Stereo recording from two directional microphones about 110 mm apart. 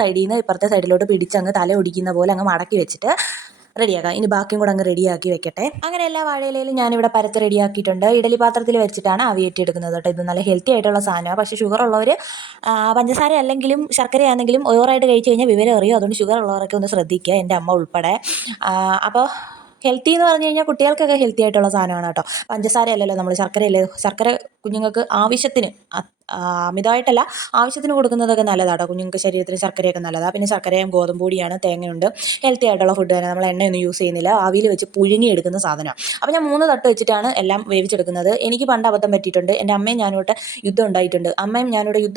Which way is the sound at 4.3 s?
35° right (ahead or behind).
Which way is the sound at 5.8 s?
60° right (ahead or behind).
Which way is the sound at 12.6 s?
70° right (ahead or behind).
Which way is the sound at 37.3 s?
55° right (ahead or behind).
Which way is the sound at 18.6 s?
45° right (ahead or behind).